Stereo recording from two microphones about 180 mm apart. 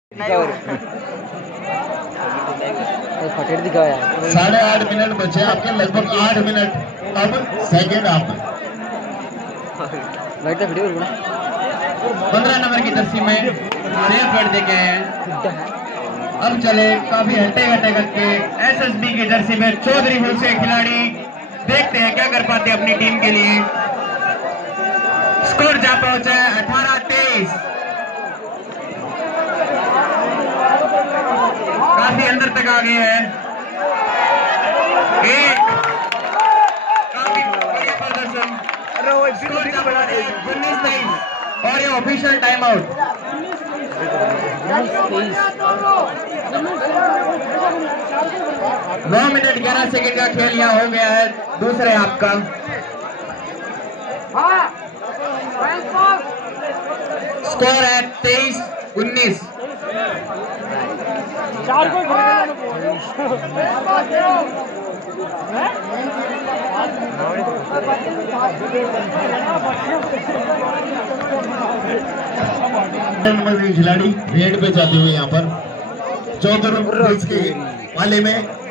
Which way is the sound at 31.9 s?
15° left (ahead or behind).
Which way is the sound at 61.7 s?
25° left (ahead or behind).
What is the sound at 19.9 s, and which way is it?
A man's voice, 10° left (ahead or behind).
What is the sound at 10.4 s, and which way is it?
A man's voice, 25° left (ahead or behind).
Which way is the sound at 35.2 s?
10° left (ahead or behind).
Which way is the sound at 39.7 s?
15° left (ahead or behind).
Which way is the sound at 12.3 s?
20° left (ahead or behind).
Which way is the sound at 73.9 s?
30° left (ahead or behind).